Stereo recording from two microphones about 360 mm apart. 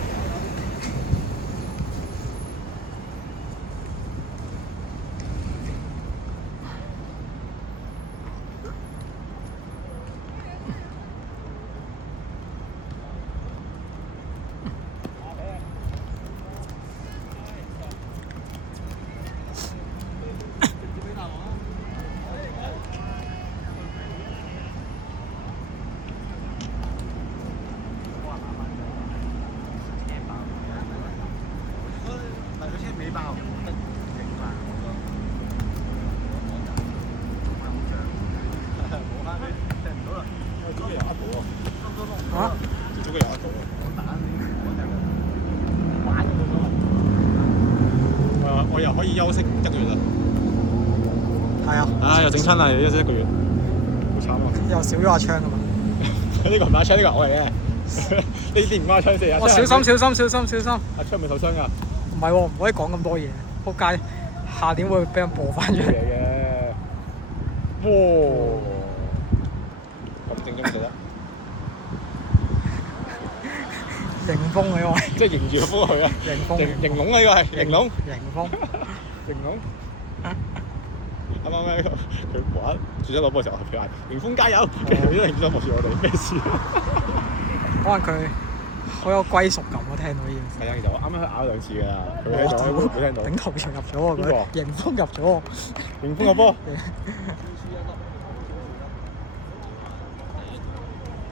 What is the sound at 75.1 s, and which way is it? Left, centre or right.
Speech, centre.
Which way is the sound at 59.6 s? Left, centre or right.
Centre.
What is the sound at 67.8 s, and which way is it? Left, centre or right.
Speech, centre.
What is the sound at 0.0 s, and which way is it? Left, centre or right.
Vehicle, left.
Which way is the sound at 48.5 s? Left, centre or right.
Centre.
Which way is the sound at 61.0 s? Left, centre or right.
Left.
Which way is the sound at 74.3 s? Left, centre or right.
Centre.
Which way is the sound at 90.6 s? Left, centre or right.
Left.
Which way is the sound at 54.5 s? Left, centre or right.
Centre.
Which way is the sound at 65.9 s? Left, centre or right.
Centre.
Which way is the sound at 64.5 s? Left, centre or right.
Centre.